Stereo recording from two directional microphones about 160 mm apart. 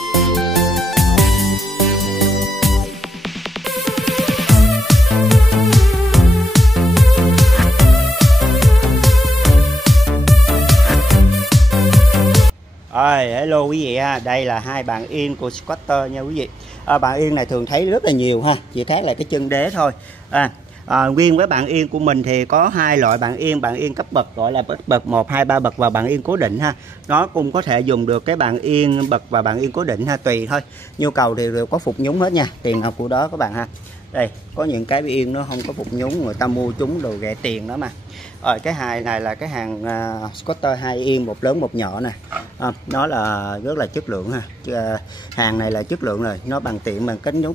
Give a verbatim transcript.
Rồi, hello quý vị ha, đây là hai bạn yên của Squatter nha quý vị. À, bạn yên này thường thấy rất là nhiều ha, chỉ khác là cái chân đế thôi. À, à, nguyên với bạn yên của mình thì có hai loại bạn yên, bạn yên cấp bậc gọi là bậc một, hai, ba bậc và bạn yên cố định ha. Nó cũng có thể dùng được cái bạn yên bậc và bạn yên cố định ha, tùy thôi. Nhu cầu thì đều có phục nhúng hết nha, tiền nào của đó các bạn ha. Đây, có những cái yên nó không có phục nhúng, người ta mua chúng đồ rẻ tiền đó mà. Rồi cái hai này là cái hàng uh, Squatter hai yên, một lớn một nhỏ nè. À, nó là rất là chất lượng ha. Uh, hàng này là chất lượng rồi, nó bằng tiện bằng cánh nhúng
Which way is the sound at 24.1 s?
30° right (ahead or behind).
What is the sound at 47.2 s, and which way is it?
Speech, 30° left (ahead or behind).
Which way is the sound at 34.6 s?
30° left (ahead or behind).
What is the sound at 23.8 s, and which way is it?
A man's voice, 15° right (ahead or behind).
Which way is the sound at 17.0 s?
25° left (ahead or behind).